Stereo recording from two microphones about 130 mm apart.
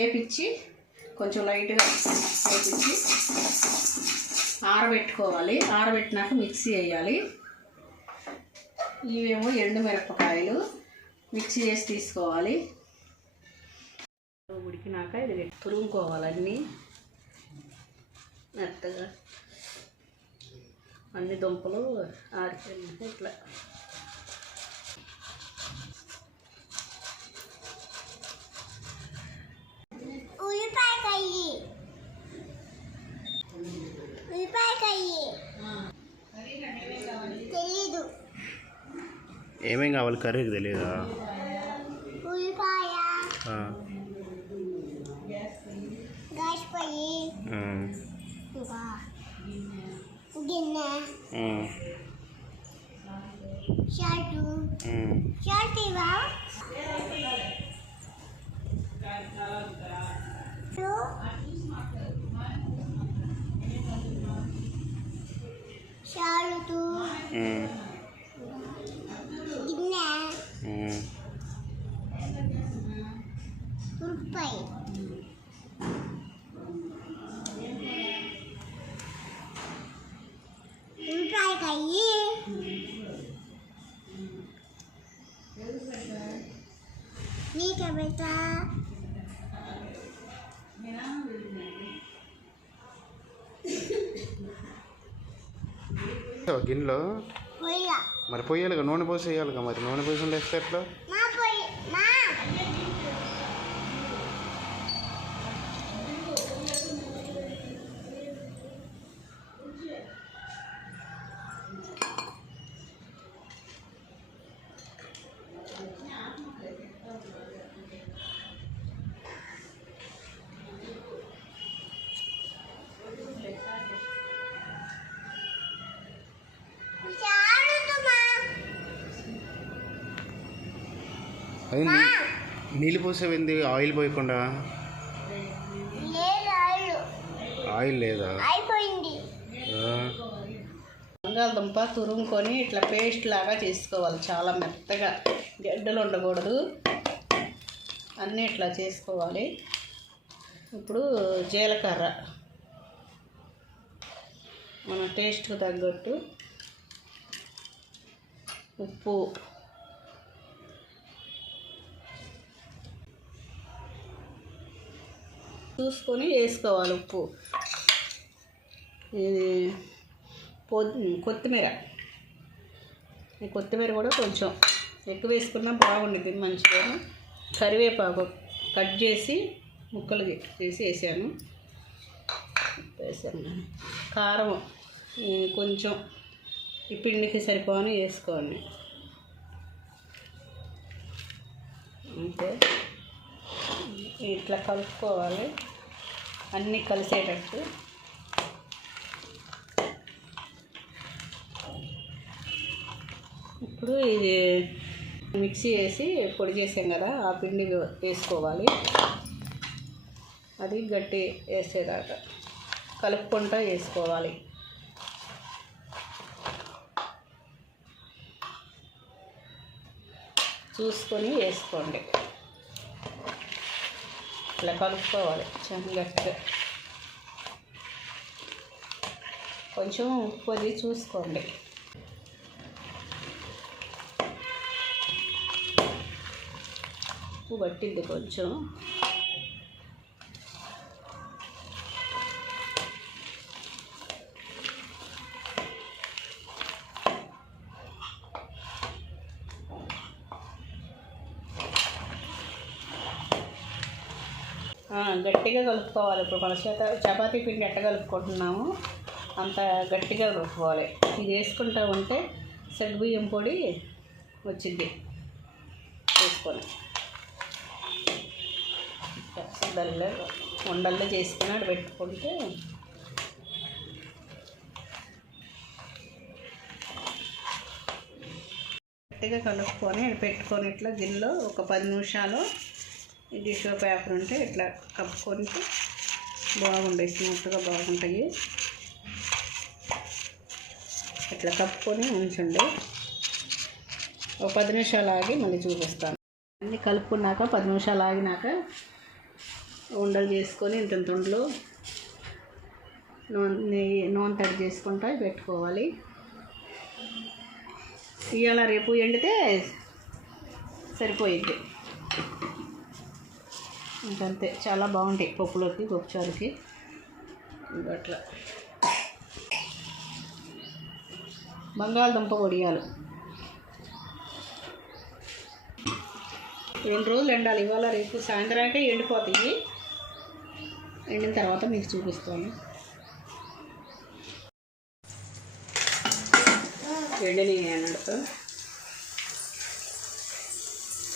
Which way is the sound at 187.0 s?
40° right (ahead or behind).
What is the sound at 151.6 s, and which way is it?
Speech, 35° right (ahead or behind).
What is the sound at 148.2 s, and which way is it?
Speech, 35° right (ahead or behind).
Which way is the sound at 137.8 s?
5° right (ahead or behind).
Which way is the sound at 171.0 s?
45° right (ahead or behind).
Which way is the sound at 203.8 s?
35° right (ahead or behind).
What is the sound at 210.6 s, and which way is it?
A woman's voice, 30° right (ahead or behind).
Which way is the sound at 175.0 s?
35° right (ahead or behind).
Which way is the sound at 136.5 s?
5° right (ahead or behind).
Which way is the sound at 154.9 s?
40° right (ahead or behind).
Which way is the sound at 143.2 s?
40° right (ahead or behind).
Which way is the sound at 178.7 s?
40° right (ahead or behind).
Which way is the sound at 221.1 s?
20° right (ahead or behind).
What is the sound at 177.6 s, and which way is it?
Speech, 25° right (ahead or behind).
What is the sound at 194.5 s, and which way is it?
Speech, 35° right (ahead or behind).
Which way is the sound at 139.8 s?
10° right (ahead or behind).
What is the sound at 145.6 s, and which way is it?
Speech, 30° right (ahead or behind).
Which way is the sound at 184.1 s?
35° right (ahead or behind).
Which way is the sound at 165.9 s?
40° right (ahead or behind).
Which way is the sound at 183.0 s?
35° right (ahead or behind).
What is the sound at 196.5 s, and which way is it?
Speech, 35° right (ahead or behind).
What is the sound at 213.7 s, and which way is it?
Speech, 10° right (ahead or behind).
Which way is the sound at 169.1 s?
30° right (ahead or behind).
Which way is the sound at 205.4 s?
40° right (ahead or behind).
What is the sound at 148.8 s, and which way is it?
Speech, 10° right (ahead or behind).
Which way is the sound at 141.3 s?
35° right (ahead or behind).